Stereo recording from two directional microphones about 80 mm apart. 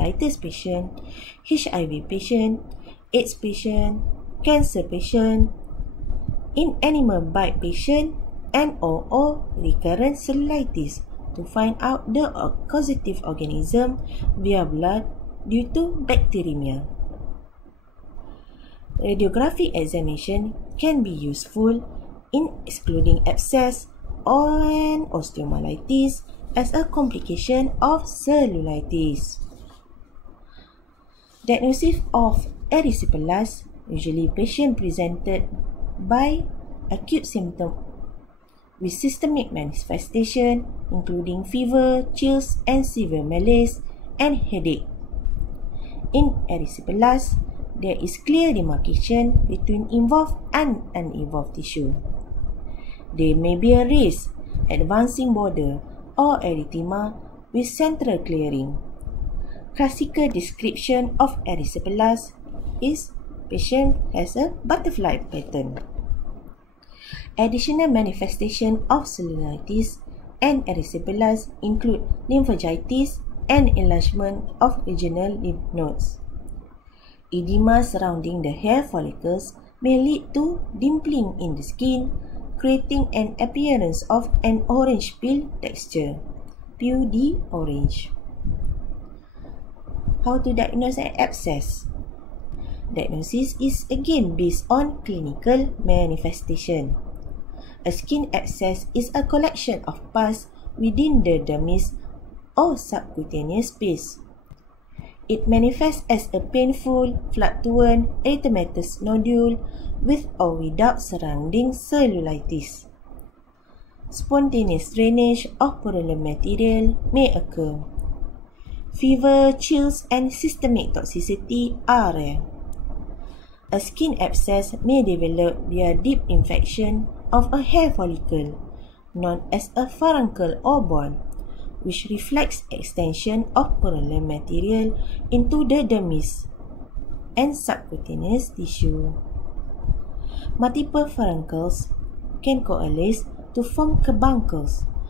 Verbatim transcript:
arthritis patient, H I V patient, AIDS patient, cancer patient, in animal bite patient, and or, or recurrent cellulitis to find out the causative organism via blood due to bacteremia. Radiographic examination can be useful in excluding abscess and osteomyelitis as a complication of cellulitis. Diagnosis of erysipelas, usually patient presented by acute symptom with systemic manifestation including fever, chills, and severe malaise and headache. In erysipelas, there is clear demarcation between involved and uninvolved tissue. There may be a raised, advancing border or erythema with central clearing. Classical description of erysipelas is patient has a butterfly pattern. Additional manifestation of cellulitis and erysipelas include lymphangitis and enlargement of regional lymph nodes. Edema surrounding the hair follicles may lead to dimpling in the skin, creating an appearance of an orange peel texture, pudy orange. How to diagnose an abscess? Diagnosis is again based on clinical manifestation. A skin abscess is a collection of pus within the dermis or subcutaneous space. It manifests as a painful, fluctuant, erythematous nodule with or without surrounding cellulitis. Spontaneous drainage of purulent material may occur. Fever, chills, and systemic toxicity are rare. A skin abscess may develop via deep infection of a hair follicle, known as a furuncle or ball, which reflects extension of purulent material into the dermis and subcutaneous tissue. Multiple furuncles can coalesce to form carbuncles,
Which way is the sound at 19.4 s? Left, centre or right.
Left.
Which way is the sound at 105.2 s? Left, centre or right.
Left.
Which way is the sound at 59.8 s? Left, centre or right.
Left.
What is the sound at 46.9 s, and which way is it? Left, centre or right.
A woman's voice, left.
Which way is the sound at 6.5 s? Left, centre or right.
Left.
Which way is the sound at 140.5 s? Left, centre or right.
Left.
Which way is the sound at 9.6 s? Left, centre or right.
Left.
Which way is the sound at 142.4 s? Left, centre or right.
Left.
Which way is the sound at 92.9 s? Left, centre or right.
Left.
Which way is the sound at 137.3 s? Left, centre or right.
Left.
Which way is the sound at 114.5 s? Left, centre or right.
Left.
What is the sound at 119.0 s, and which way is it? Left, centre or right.
A woman's voice, left.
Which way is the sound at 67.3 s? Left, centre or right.
Left.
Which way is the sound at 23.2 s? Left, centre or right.
Left.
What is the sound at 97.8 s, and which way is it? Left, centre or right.
A woman's voice, centre.